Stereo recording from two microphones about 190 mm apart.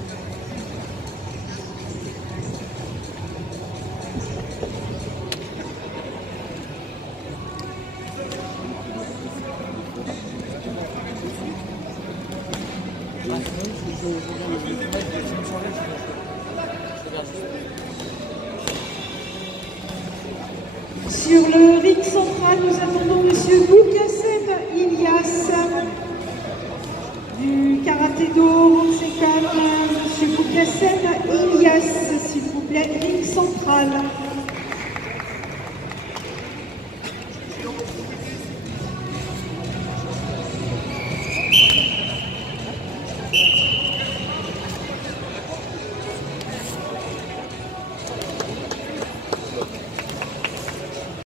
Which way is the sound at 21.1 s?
45° left (ahead or behind).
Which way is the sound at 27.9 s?
40° left (ahead or behind).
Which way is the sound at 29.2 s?
45° left (ahead or behind).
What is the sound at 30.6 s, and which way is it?
Speech, 40° left (ahead or behind).